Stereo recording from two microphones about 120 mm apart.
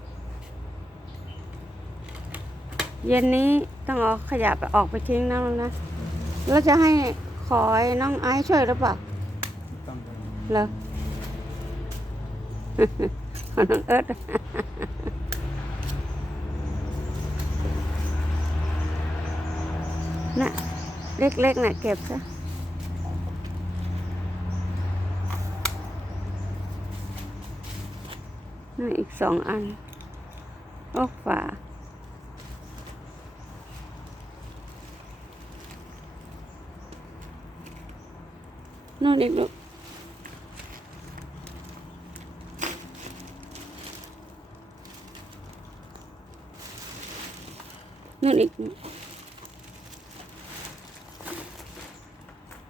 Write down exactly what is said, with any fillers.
เย็นนี้ต้องเอาขยะไปออกไปทิ้งนะลูกนะแล้วจะให้ขอน้องไอซ์ช่วยหรือเปล่าเหรอขอน้องเอิร์ธน่ะเล็กๆน่ะเก็บซะน่ะอีกสองอันโอ้ฝาโน่นอีกลูกโน่นอีก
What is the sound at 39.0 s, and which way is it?
Speech, 50° right (ahead or behind).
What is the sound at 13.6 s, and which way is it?
Speech, 20° right (ahead or behind).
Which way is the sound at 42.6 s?
90° right.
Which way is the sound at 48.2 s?
60° right (ahead or behind).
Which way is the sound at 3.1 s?
15° right (ahead or behind).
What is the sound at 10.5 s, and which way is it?
A woman's voice, 20° right (ahead or behind).